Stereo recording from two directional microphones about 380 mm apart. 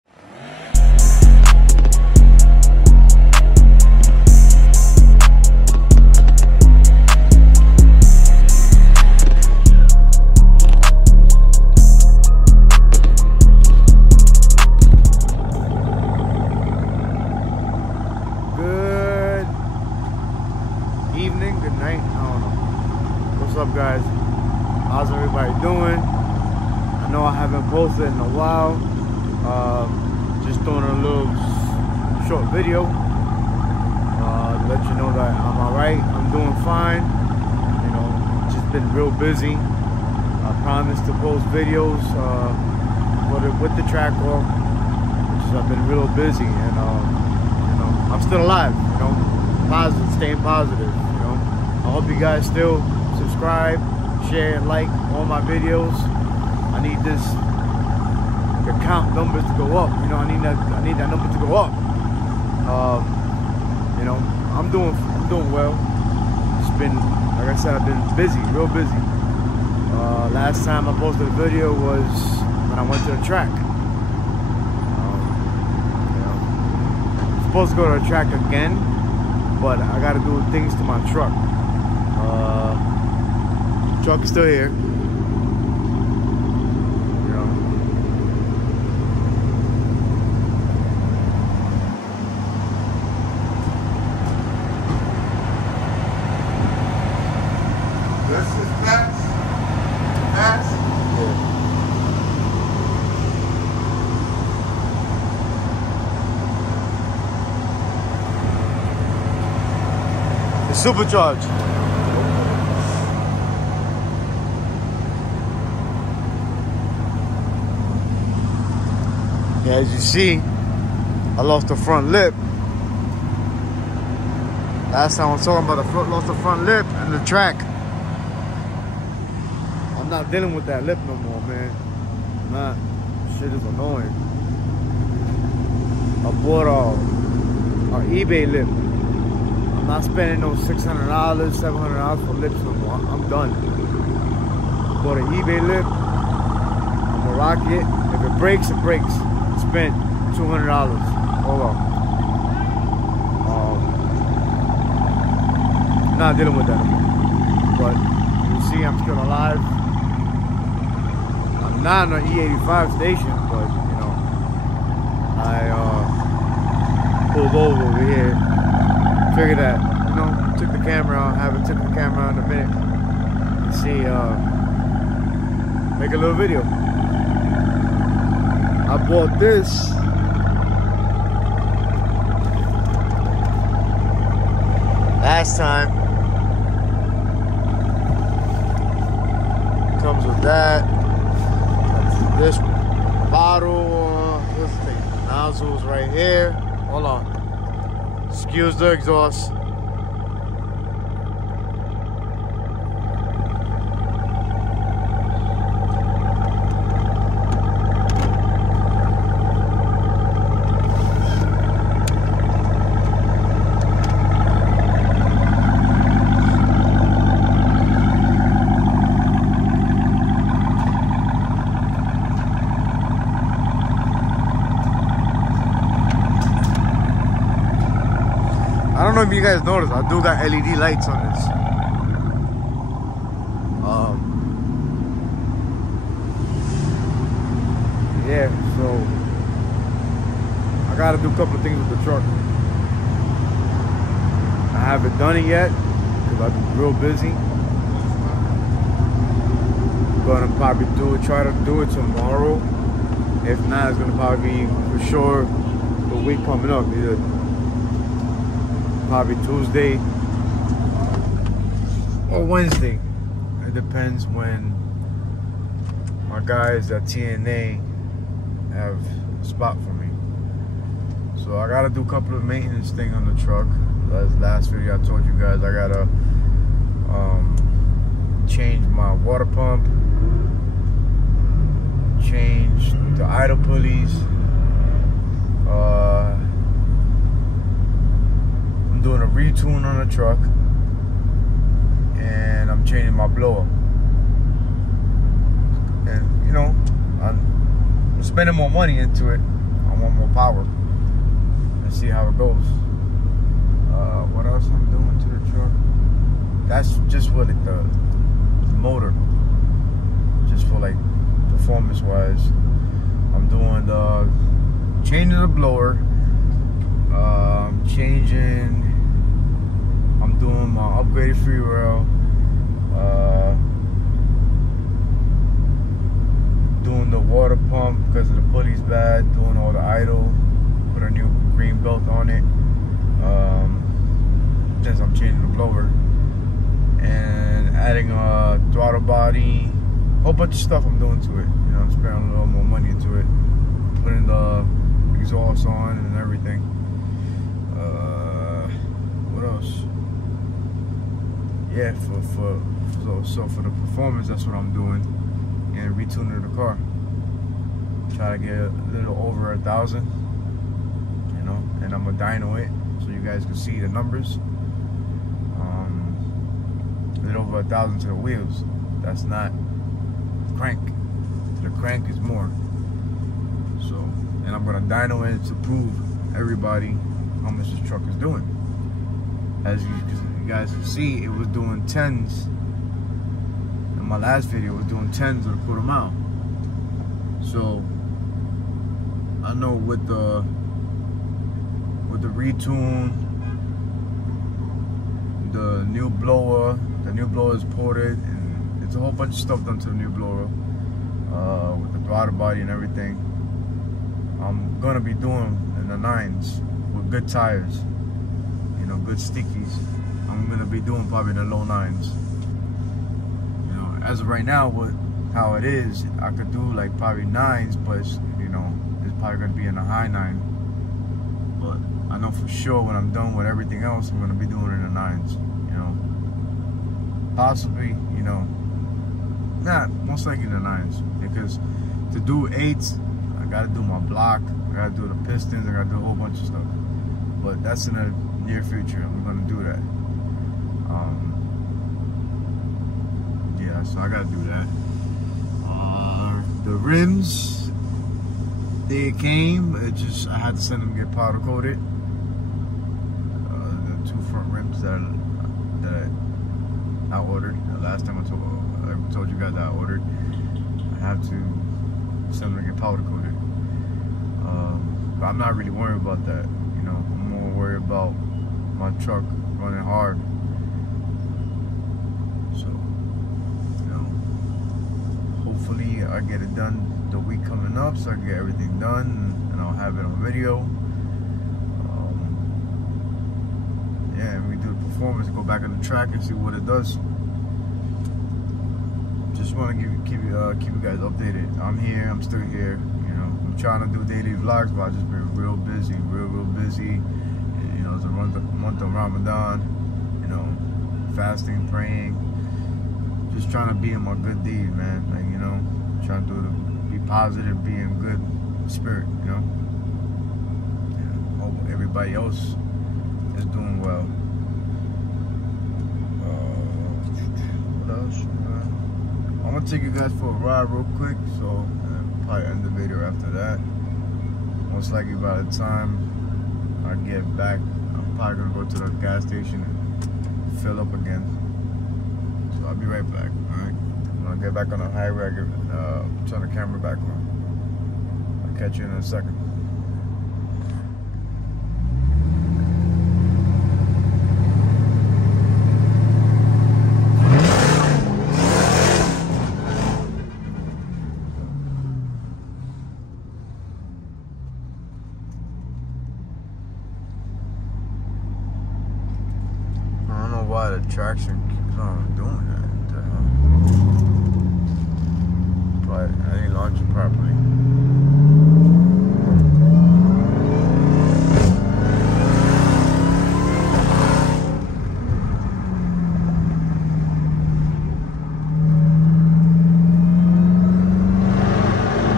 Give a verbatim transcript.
Good night, I don't know. What's up, guys? How's everybody doing? I know I haven't posted in a while. Uh, just doing a little short video uh, to let you know that I'm alright. I'm doing fine. You know, just been real busy. I promised to post videos uh, with, the, with the track off, which is I've been real busy, and uh, you know, I'm still alive. You know, positive, staying positive. I hope you guys still subscribe, share, and like all my videos. I need this account numbers to go up. You know, I need that. I need that number to go up. Um, you know, I'm doing. I'm doing well. It's been, like I said, I've been busy, real busy. Uh, last time I posted a video was when I went to the track. Um, you know, I'm supposed to go to the track again, but I got to do things to my truck. Uh, truck is still here. You know. This is Max. Max. Yeah. It's supercharged. Yeah, as you see, I lost the front lip. Last time I was talking about the front, lost the front lip and the track. I'm not dealing with that lip no more, man. I'm not. Shit is annoying. I bought a, a eBay lip. I'm not spending no six hundred dollars, seven hundred dollars for lips no more. I'm done. Bought an eBay lip. I'm gonna rock it. If it breaks, it breaks. Spent two hundred dollars. Hold on. Um, not dealing with that anymore. But you see, I'm still alive. I'm not on an E eighty-five station, but you know, I uh, pulled over over here. Figured that, you know, took the camera out, haven't took the camera out in a minute. And see, uh, make a little video. I bought this. Last time. Comes with that. This bottle, let's take nozzles right here. Hold on. Excuse the exhaust. I don't know if you guys noticed, I do got L E D lights on this. Um, yeah, so I gotta do a couple of things with the truck. I haven't done it yet because I've been real busy. Gonna probably do it, try to do it tomorrow. If not, it's gonna probably be for sure the week coming up. Either probably Tuesday or Wednesday. It depends when my guys at T N A have a spot for me. So I gotta do a couple of maintenance things on the truck. That's the last video I told you guys. I gotta um, change my water pump, change the idle pulleys. Uh, I'm doing a retune on the truck, and I'm changing my blower. And you know, I'm spending more money into it. I want more power. Let's see how it goes. Uh, what else I'm doing to the truck? That's just what it does. The motor. Just for like performance wise. I'm doing the changing the blower. Uh, I'm changing. I'm doing my upgraded free rail. Uh, doing the water pump because of the pulley's bad. Doing all the idle. Put a new green belt on it. Um, since I'm changing the blower. And adding a throttle body. A whole bunch of stuff I'm doing to it. You know, I'm spending a little more money into it. Putting the exhaust on and everything. Uh, what else? Yeah, for for so, so for the performance, that's what I'm doing, and retuning the car. Try to get a little over a thousand, you know, and I'm gonna dyno it so you guys can see the numbers. Um, a little over a thousand to the wheels. That's not crank. The crank is more. So, and I'm gonna dyno it to prove everybody how much this truck is doing. As you, you guys can see, it was doing tens. In my last video, it was doing tens of a quarter mile. So I know with the with the retune, the new blower, the new blower is ported, and it's a whole bunch of stuff done to the new blower uh, with the throttle body and everything. I'm gonna be doing in the nines with good tires. You know, good stickies. I'm gonna be doing probably the low nines. You know, as of right now, with how it is, I could do like probably nines, but you know, it's probably gonna be in a high nine. But I know for sure when I'm done with everything else, I'm gonna be doing it in the nines. You know, possibly, you know, not most likely the nines, because to do eights, I gotta do my block, I gotta do the pistons, I gotta do a whole bunch of stuff. But that's in the near future. I'm gonna do that. Um, yeah, so I gotta do that. Uh, the rims, they came. It just I had to send them to get powder coated. Uh, the two front rims that that I ordered. The last time I told I told you guys that I ordered. I have to send them to get powder coated. Um, but I'm not really worried about that. You know, I'm more worried about my truck running hard. So, you know, hopefully I get it done the week coming up, so I can get everything done and I'll have it on video. Um, yeah, and we do the performance, go back on the track and see what it does. Just want to give you, keep you, uh, keep you guys updated. I'm here. I'm still here. You know, I'm trying to do daily vlogs, but I just been real busy, real, real busy. And, you know, it's a month, month of Ramadan. You know, fasting, praying, just trying to be in my good deed, man. Like, you know, trying to do the, be positive, be in good spirit. You know, and hope everybody else is doing well. Uh, what else? I'm gonna take you guys for a ride real quick, so I'll probably end the video after that. Most likely by the time I get back, I'm probably gonna go to the gas station and fill up again. So I'll be right back, alright? When I get back on the highway, I get, uh, turn the camera back on. I'll catch you in a second. Why the traction keeps on doing that? What the hell? But I didn't launch it properly.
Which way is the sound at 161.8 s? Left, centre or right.
Centre.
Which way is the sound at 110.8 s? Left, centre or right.
Centre.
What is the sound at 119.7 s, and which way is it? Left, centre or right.
Speech, centre.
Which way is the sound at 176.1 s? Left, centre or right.
Centre.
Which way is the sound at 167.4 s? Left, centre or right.
Centre.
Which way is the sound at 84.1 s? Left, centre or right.
Left.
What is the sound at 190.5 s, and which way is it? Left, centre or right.
Speech, centre.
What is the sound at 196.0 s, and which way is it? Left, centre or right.
Speech, centre.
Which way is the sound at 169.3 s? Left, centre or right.
Centre.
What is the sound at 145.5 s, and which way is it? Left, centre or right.
Speech, centre.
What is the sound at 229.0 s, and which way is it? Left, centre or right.
Speech, centre.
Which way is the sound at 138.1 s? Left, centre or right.
Centre.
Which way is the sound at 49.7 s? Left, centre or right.
Centre.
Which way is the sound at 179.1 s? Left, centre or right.
Centre.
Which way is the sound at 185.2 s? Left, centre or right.
Centre.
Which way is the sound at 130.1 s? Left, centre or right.
Centre.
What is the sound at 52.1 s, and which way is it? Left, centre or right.
Speech, centre.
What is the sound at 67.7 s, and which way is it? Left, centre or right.
Speech, centre.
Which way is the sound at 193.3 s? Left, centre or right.
Centre.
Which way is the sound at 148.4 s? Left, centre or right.
Centre.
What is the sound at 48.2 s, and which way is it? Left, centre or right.
Speech, centre.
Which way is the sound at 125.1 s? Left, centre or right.
Centre.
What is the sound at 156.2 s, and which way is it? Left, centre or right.
Speech, centre.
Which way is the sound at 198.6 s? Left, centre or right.
Left.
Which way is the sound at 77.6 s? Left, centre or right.
Centre.